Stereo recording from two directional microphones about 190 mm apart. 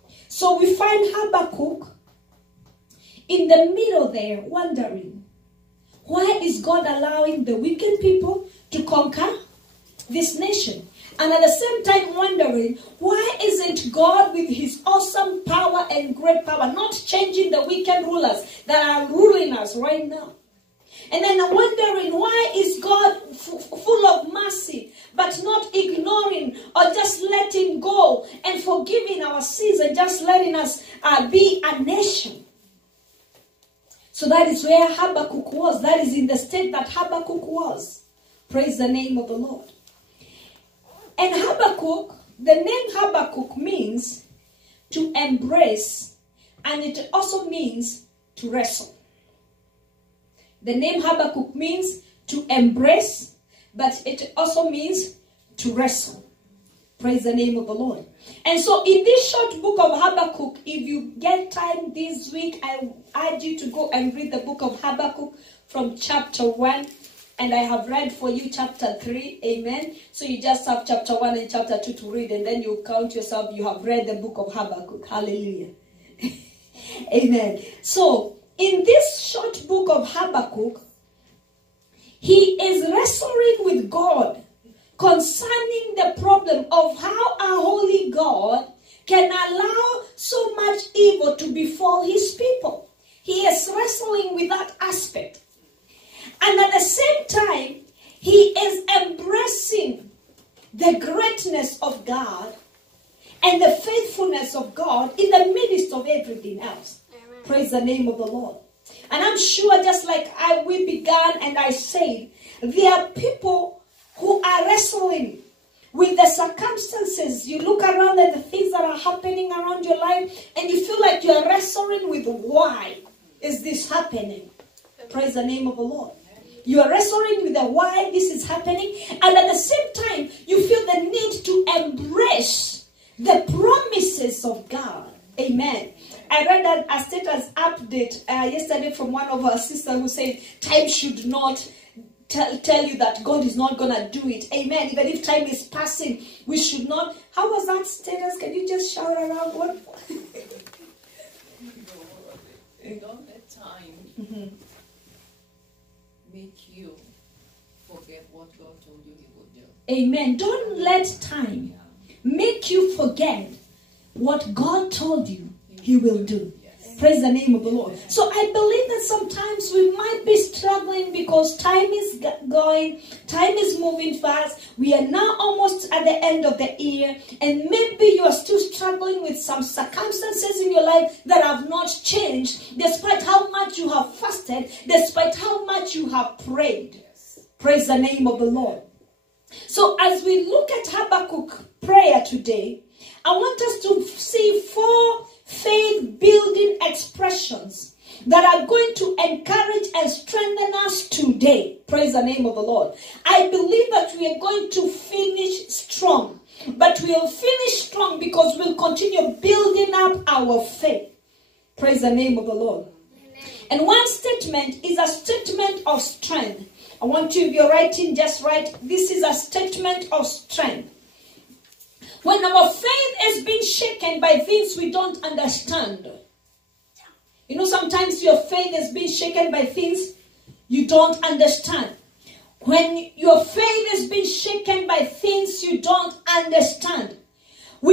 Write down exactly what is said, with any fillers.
So we find Habakkuk in the middle there, wondering, why is God allowing the wicked people to conquer this nation? And at the same time wondering, why isn't God with his awesome power and great power not changing the wicked rulers that are ruling us right now? And then wondering, why is God f full of mercy, but not ignoring or just letting go and forgiving our sins and just letting us uh, be a nation? So that is where Habakkuk was. That is in the state that Habakkuk was. Praise the name of the Lord. And Habakkuk, the name Habakkuk means to embrace, and it also means to wrestle. The name Habakkuk means to embrace, but it also means to wrestle. Praise the name of the Lord. And so in this short book of Habakkuk, if you get time this week, I urge you to go and read the book of Habakkuk from chapter one. And I have read for you chapter three. Amen. So you just have chapter one and chapter two to read. And then you count yourself. You have read the book of Habakkuk. Hallelujah. Amen. So in this short book of Habakkuk, he is wrestling with God concerning the problem of how a holy God can allow so much evil to befall his people. He is wrestling with that aspect. And at the same time, he is embracing the greatness of God and the faithfulness of God in the midst of everything else. Amen. Praise the name of the Lord. And I'm sure, just like I we began and I said, there are people who are wrestling with the circumstances. You look around at the things that are happening around your life and you feel like you're wrestling with why is this happening. Praise the name of the Lord. You are wrestling with the why this is happening, and at the same time you feel the need to embrace the promises of God. Amen. I read a, a status update uh, yesterday from one of our sisters who said time should not tell, tell you that God is not going to do it. Amen. Even if time is passing, we should not. How was that status? Can you just shout around? What? Don't let time mm-hmm. make you forget what God told you he would do. Amen. Don't let time yeah. make you forget what God told you he will do. Yes. Praise the name of the Lord. So I believe that sometimes we might be struggling because time is going, time is moving fast. We are now almost at the end of the year, and maybe you are still struggling with some circumstances in your life that have not changed, despite how much you have fasted, despite how much you have prayed. Yes. Praise the name of the Lord. So as we look at Habakkuk prayer today, I want us to see four faith-building expressions that are going to encourage and strengthen us today. Praise the name of the Lord. I believe that we are going to finish strong. But we'll finish strong because we'll continue building up our faith. Praise the name of the Lord. Amen. And one statement is a statement of strength. I want you, if you're writing, just write, this is a statement of strength. When our faith is being shaken by things we don't understand. You know, sometimes your faith is being shaken by things you don't understand. When your faith is being shaken by things you don't understand.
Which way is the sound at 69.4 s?
30° left (ahead or behind).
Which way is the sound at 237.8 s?
30° left (ahead or behind).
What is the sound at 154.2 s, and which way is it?
Speech, 25° left (ahead or behind).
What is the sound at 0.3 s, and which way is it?
Speech, 30° left (ahead or behind).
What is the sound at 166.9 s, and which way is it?
A woman's voice, 30° left (ahead or behind).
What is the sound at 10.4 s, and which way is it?
A woman's voice, 30° left (ahead or behind).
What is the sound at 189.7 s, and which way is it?
A woman's voice, 30° left (ahead or behind).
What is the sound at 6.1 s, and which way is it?
A woman's voice, 30° left (ahead or behind).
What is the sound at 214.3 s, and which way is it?
Speech, 30° left (ahead or behind).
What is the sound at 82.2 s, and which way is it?
A woman's voice, 30° left (ahead or behind).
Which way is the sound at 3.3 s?
30° left (ahead or behind).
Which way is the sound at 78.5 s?
30° left (ahead or behind).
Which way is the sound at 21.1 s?
30° left (ahead or behind).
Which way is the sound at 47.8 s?
30° left (ahead or behind).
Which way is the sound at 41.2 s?
30° left (ahead or behind).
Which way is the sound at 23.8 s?
30° left (ahead or behind).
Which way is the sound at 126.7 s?
30° left (ahead or behind).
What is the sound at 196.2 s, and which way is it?
Speech, 30° left (ahead or behind).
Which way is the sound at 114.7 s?
30° left (ahead or behind).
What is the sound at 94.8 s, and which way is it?
A woman's voice, 30° left (ahead or behind).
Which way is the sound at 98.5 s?
30° left (ahead or behind).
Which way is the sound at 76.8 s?
30° left (ahead or behind).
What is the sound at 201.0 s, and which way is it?
Speech, 30° left (ahead or behind).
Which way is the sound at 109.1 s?
30° left (ahead or behind).